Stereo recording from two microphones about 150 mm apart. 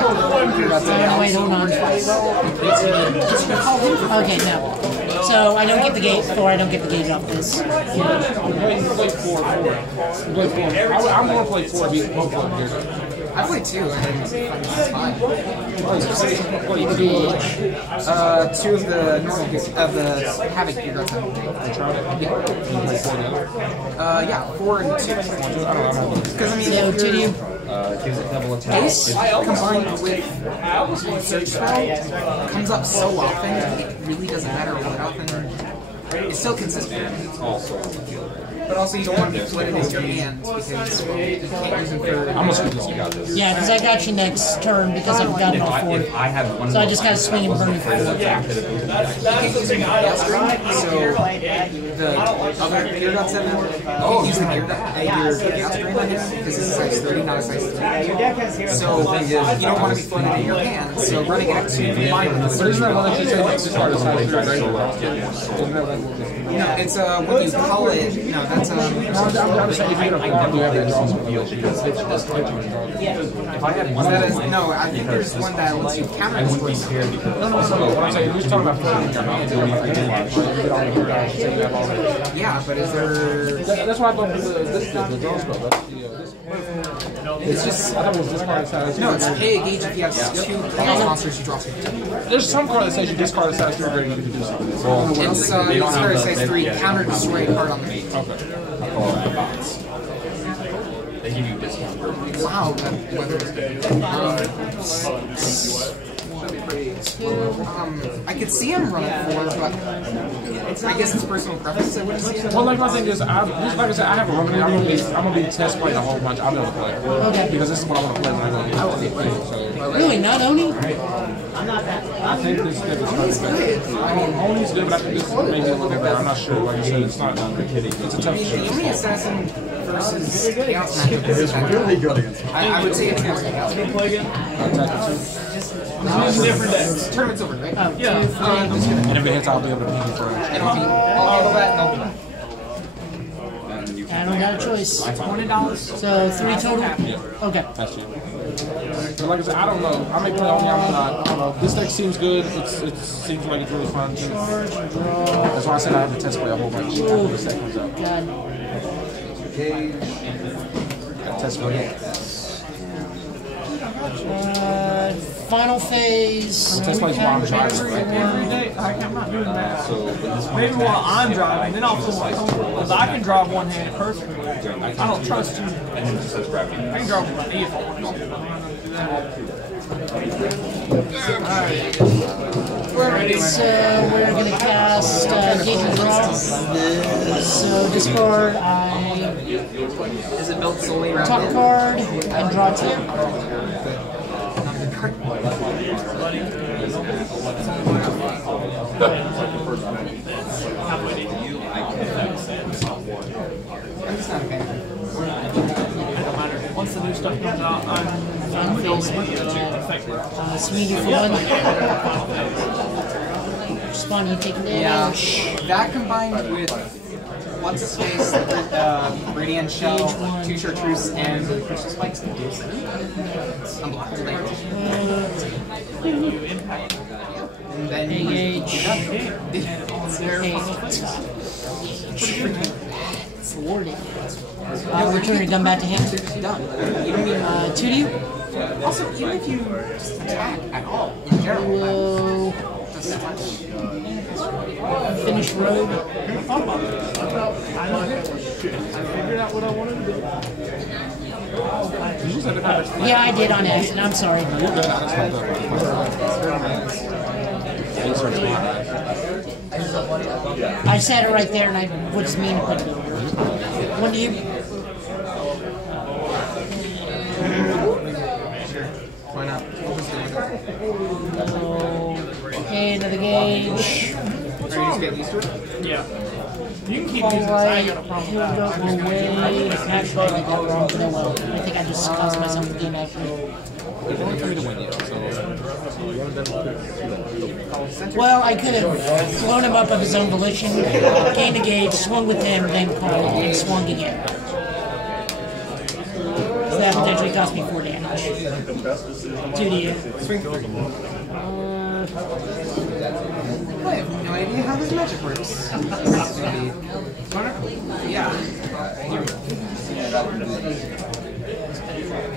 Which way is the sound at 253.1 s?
50° left (ahead or behind).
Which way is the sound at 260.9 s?
55° left (ahead or behind).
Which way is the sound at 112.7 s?
35° right (ahead or behind).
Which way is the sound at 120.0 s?
45° left (ahead or behind).